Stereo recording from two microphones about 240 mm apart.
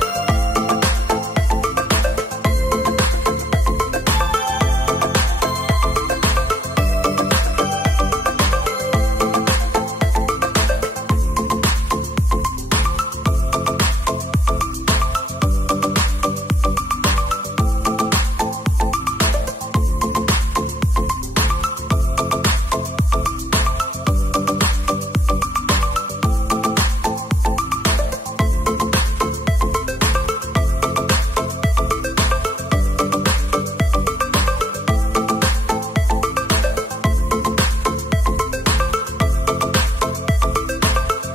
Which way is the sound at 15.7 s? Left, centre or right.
Centre.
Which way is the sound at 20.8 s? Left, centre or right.
Centre.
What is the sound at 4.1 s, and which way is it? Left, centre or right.
Music, centre.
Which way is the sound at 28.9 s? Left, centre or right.
Centre.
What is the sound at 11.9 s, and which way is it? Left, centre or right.
Music, centre.